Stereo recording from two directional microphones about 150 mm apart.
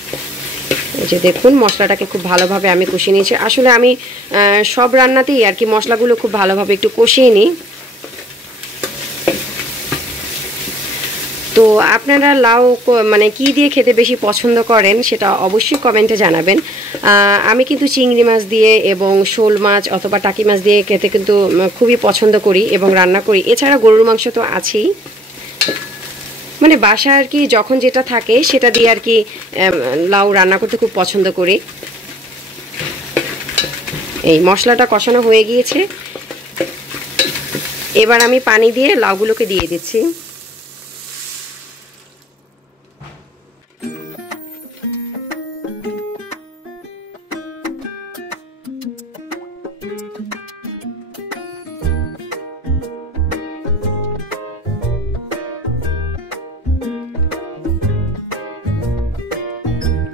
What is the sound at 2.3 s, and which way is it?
Speech, 25° right (ahead or behind).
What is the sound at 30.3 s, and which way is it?
Speech, 35° right (ahead or behind).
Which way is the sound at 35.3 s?
60° right (ahead or behind).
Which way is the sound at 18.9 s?
30° right (ahead or behind).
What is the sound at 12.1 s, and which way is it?
Stir, 30° right (ahead or behind).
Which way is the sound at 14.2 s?
30° right (ahead or behind).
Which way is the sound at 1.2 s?
35° right (ahead or behind).